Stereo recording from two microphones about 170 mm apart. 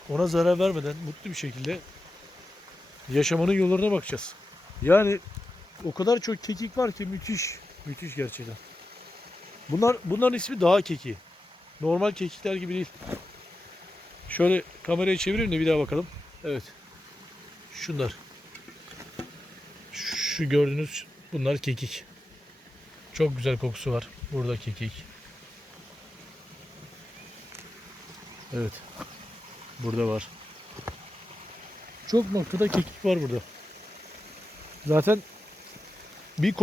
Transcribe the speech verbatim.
ona zarar vermeden mutlu bir şekilde yaşamanın yollarına bakacağız. Yani o kadar çok kekik var ki müthiş. Müthiş gerçekten. Bunlar, bunların ismi dağ kekiği. Normal kekikler gibi değil. Şöyle kamerayı çevireyim de bir daha bakalım. Evet. Şunlar. Şu gördüğünüz bunlar kekik. Çok güzel kokusu var. Burada kekik. Evet. Burada var. Çok noktada kekik var burada. Zaten bir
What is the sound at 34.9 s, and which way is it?
Speech, 15° right (ahead or behind).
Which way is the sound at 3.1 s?
Centre (ahead or behind).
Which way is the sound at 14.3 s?
10° left (ahead or behind).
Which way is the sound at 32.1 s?
20° right (ahead or behind).